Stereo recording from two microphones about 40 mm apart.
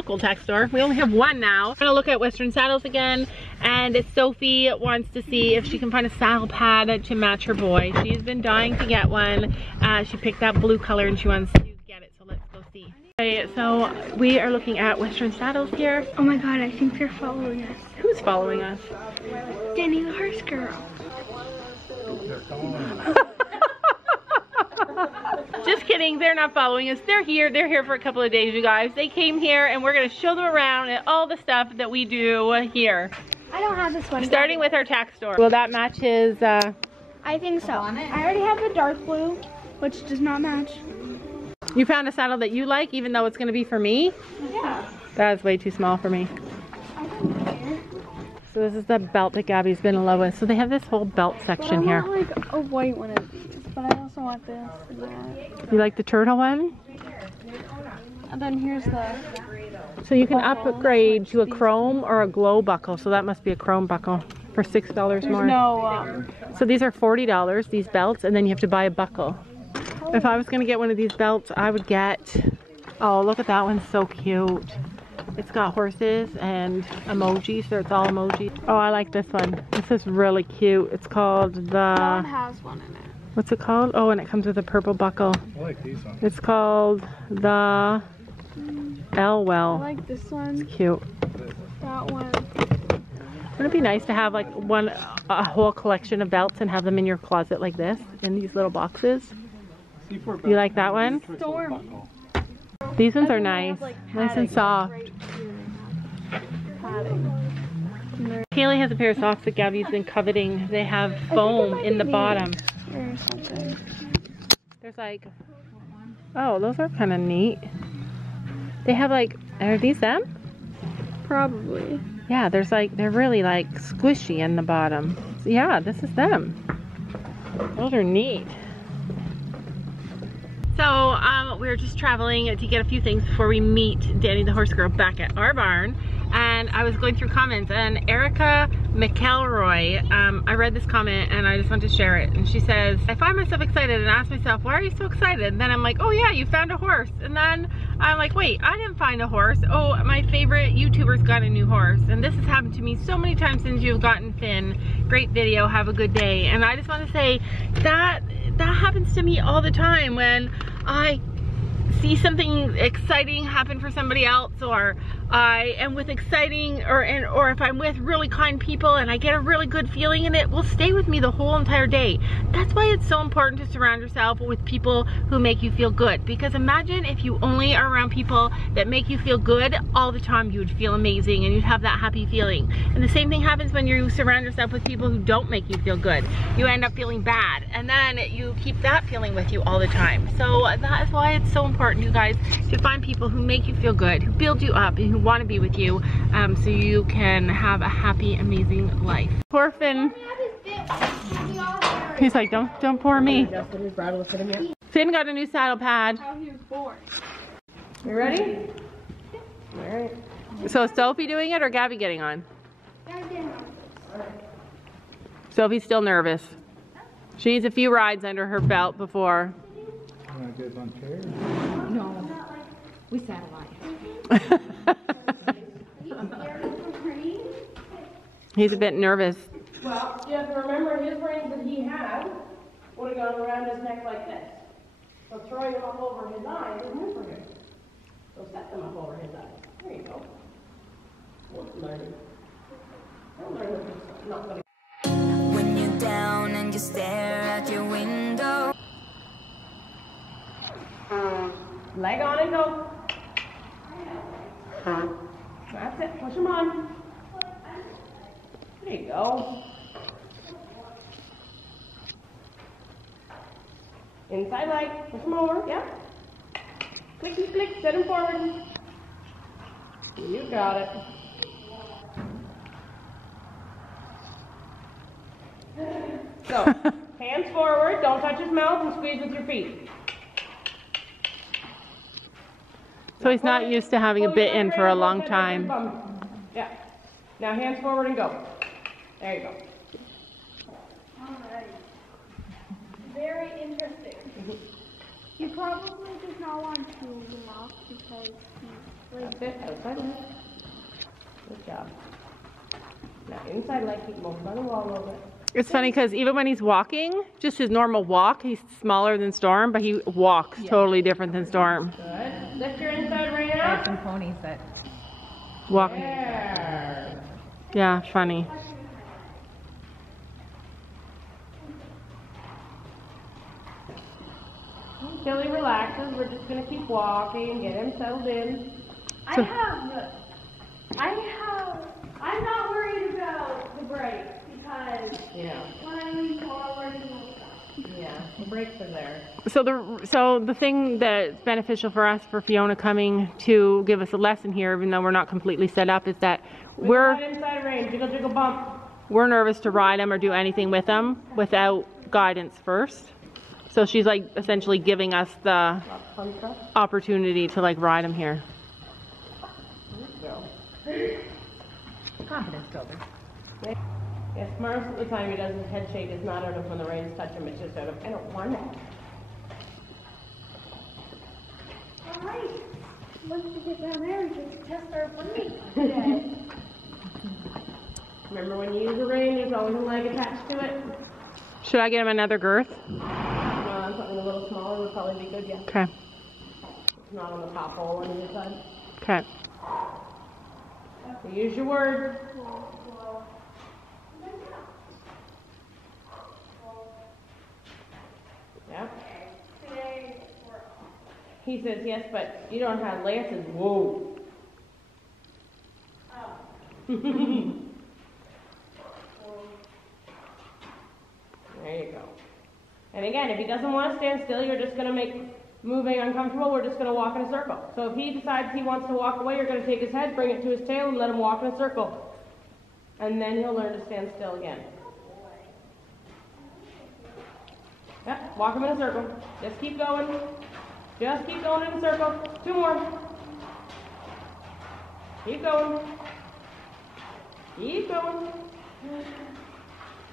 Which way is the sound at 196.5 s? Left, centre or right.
Centre.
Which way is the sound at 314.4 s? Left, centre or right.
Right.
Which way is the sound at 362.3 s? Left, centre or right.
Right.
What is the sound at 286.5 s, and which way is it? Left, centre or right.
A man's voice, left.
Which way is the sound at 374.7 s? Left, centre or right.
Centre.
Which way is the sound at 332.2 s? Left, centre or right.
Centre.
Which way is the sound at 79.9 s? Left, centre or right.
Left.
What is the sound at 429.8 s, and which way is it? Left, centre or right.
A woman's voice, left.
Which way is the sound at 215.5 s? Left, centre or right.
Centre.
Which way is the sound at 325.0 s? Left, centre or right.
Left.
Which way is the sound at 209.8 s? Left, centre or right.
Centre.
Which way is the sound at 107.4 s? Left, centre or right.
Centre.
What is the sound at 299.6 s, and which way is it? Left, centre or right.
A woman's voice, left.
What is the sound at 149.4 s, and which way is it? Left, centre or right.
Speech, centre.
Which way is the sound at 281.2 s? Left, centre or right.
Left.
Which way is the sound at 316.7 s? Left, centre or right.
Left.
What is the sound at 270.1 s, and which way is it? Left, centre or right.
A woman's voice, left.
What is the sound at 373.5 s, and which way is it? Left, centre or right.
Speech, right.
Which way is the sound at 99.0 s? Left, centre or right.
Left.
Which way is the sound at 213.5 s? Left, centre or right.
Right.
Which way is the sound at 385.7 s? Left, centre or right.
Left.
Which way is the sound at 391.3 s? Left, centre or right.
Left.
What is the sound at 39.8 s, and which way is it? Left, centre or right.
A woman's voice, centre.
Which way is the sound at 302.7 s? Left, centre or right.
Right.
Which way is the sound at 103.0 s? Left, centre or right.
Left.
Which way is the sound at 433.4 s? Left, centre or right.
Centre.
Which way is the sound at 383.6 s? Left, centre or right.
Left.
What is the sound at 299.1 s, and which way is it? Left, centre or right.
Speech, left.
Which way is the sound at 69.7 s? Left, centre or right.
Left.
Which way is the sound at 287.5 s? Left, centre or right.
Left.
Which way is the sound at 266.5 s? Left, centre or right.
Left.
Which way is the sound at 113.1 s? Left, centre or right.
Right.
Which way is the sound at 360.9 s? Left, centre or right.
Right.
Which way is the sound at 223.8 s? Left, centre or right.
Centre.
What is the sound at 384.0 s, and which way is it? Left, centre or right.
Mantra, left.